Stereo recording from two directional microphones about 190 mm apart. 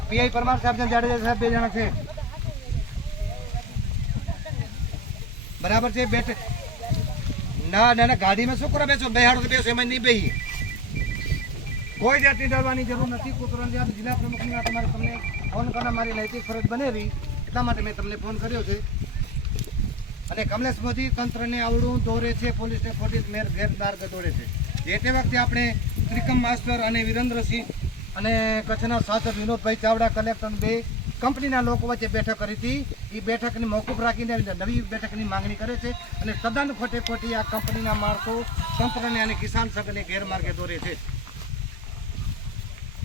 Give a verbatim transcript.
PI Parmar સાહેબ ને જાડેજા સાહેબ બે જણા છે બરાબર છે બેઠ ના ના ના ગાડીમાં શું કરો બેસો બેહાડો તો બેસો એમાં નહીં બેહી કોઈ જાતની ડરવાની જરૂર નથી કોતરંજા જિલ્લા પ્રમુખની તમારે તમને ફોન કરનાર મારી નૈતિક ફરજ બનેવી એટલા માટે મેં તમને ફોન કર્યો છે અને કમલેશ મોદી તંત્રને આવડું દોરે છે પોલીસને ખોટી મેર ગેરમાર્ગ દોરે છે જે તે વખતે આપણે ત્રિકમ માસ્ટર અને વિરેન્દ્રસિંહ અને કચ્છના શાસક વિનોદભાઈ ચાવડા કલેક્ટર બે કંપનીના લોકો વચ્ચે બેઠક કરી હતી એ બેઠકની મોકૂફ રાખીને નવી બેઠકની માંગણી કરે છે અને તદ્દન ખોટે ખોટી આ કંપનીના માણસો તંત્રને અને કિસાન સંઘને ગેરમાર્ગે દોરે છે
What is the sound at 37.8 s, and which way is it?
Speech, 40° left (ahead or behind).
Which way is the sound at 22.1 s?
35° left (ahead or behind).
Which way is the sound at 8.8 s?
70° left (ahead or behind).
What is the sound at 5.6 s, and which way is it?
Speech, 65° left (ahead or behind).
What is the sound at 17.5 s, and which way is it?
Speech, 15° right (ahead or behind).